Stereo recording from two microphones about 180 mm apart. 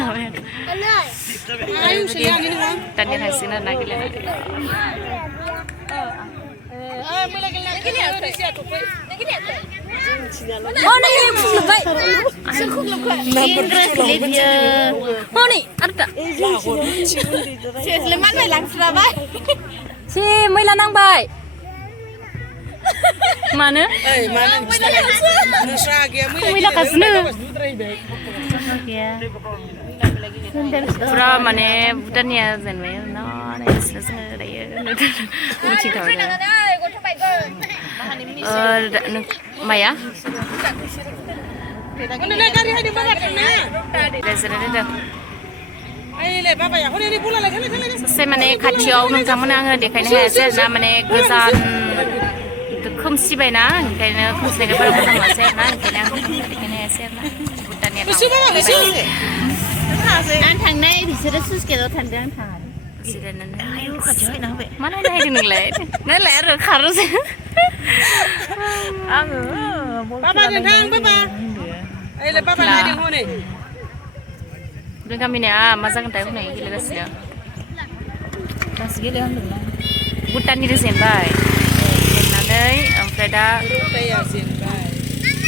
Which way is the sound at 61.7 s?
40° left (ahead or behind).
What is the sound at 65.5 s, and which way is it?
Speech, 15° right (ahead or behind).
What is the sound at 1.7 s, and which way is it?
Speech, 60° right (ahead or behind).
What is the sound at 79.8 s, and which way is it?
Vehicle, 90° right.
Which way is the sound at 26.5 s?
Centre (ahead or behind).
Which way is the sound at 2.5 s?
35° right (ahead or behind).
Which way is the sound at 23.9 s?
60° right (ahead or behind).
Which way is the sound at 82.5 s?
10° right (ahead or behind).